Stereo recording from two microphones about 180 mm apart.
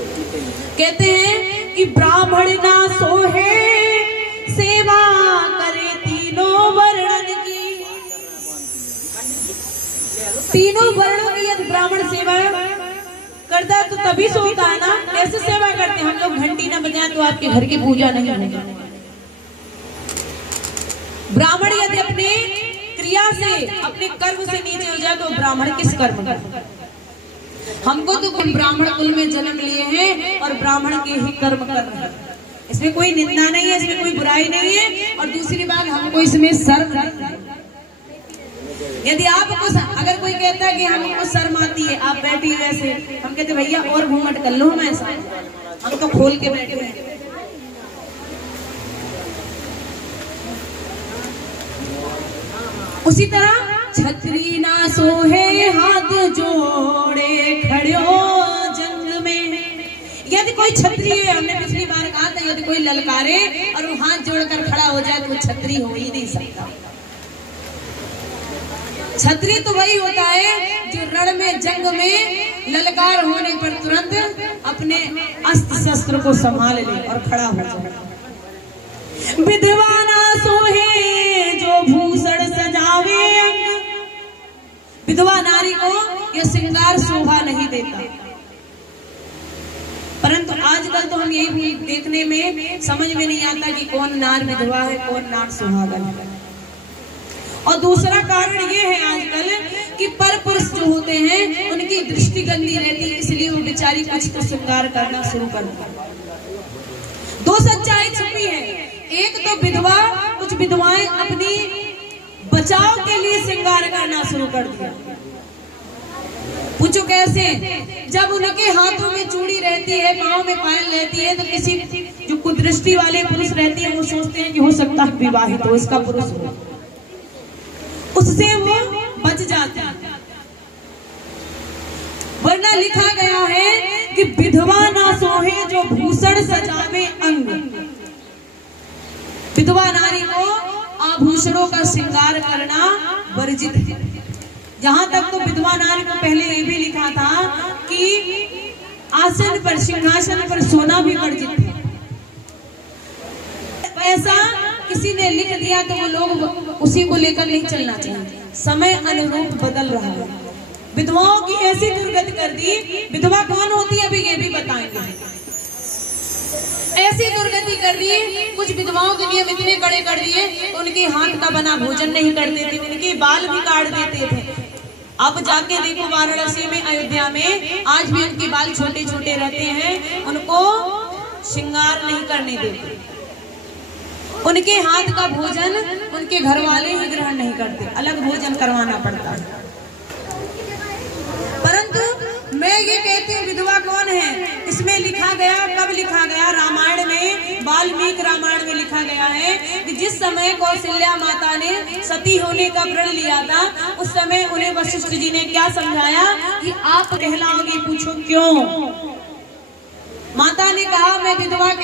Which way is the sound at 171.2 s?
20° right (ahead or behind).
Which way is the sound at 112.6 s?
15° right (ahead or behind).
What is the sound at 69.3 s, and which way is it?
A woman's voice, 35° right (ahead or behind).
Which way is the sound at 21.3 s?
25° right (ahead or behind).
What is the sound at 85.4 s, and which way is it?
A man's voice, 35° right (ahead or behind).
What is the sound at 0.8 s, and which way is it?
A woman's voice, 30° right (ahead or behind).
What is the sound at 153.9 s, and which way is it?
Speech, 35° right (ahead or behind).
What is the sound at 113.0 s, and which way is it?
Speech, 35° right (ahead or behind).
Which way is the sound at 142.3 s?
35° right (ahead or behind).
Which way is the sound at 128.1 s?
35° right (ahead or behind).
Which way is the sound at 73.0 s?
35° right (ahead or behind).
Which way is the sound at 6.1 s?
30° right (ahead or behind).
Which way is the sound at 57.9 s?
30° right (ahead or behind).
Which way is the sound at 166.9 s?
30° right (ahead or behind).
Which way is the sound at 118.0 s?
35° right (ahead or behind).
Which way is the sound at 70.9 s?
35° right (ahead or behind).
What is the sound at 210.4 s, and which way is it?
A man's voice, 35° right (ahead or behind).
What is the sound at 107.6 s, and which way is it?
Speech, 35° right (ahead or behind).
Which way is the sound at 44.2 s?
35° right (ahead or behind).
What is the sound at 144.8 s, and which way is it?
Speech, 35° right (ahead or behind).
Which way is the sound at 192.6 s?
45° right (ahead or behind).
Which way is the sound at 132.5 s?
35° right (ahead or behind).